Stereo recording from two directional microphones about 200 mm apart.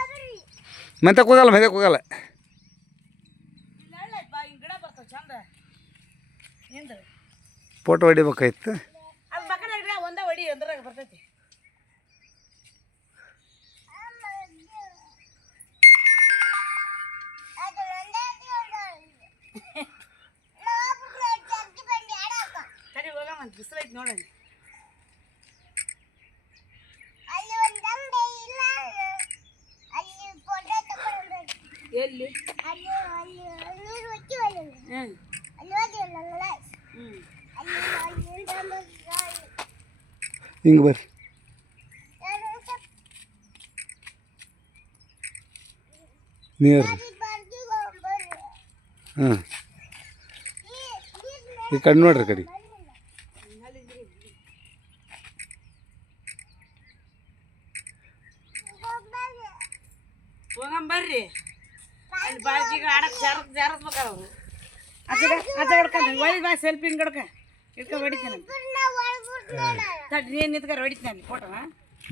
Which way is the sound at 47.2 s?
10° right (ahead or behind).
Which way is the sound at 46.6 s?
30° right (ahead or behind).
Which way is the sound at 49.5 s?
Centre (ahead or behind).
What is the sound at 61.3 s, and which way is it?
Speech, 30° right (ahead or behind).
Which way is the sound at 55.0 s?
5° right (ahead or behind).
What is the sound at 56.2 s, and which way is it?
Bird, 35° right (ahead or behind).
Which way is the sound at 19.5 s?
15° right (ahead or behind).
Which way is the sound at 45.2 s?
35° right (ahead or behind).